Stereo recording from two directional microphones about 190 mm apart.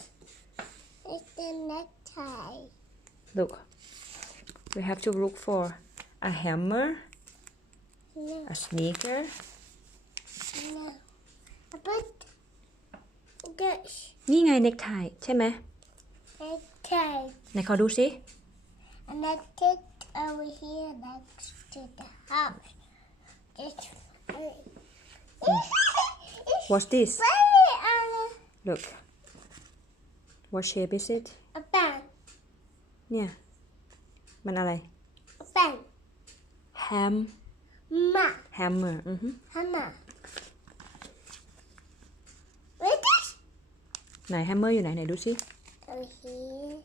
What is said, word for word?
It's the necktie. Look, we have to look for a hammer, no. a sneaker. No. But this. นี่ไง necktie ใช่ไหม necktie ไหนขอดูสิ and let's get over here next to the house. Just, uh, what's this? Look. What shape is it? A pen. เนี่ยมันอะไร A pen. Ham. Ma. Hammer. Mm-hmm. Hammer. Where's this? ไหน hammer อยู่ไหนไหนดูสิ Over here.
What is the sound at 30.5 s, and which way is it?
Speech, 15° left (ahead or behind).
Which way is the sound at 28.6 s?
15° left (ahead or behind).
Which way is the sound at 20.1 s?
25° left (ahead or behind).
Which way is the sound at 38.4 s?
15° left (ahead or behind).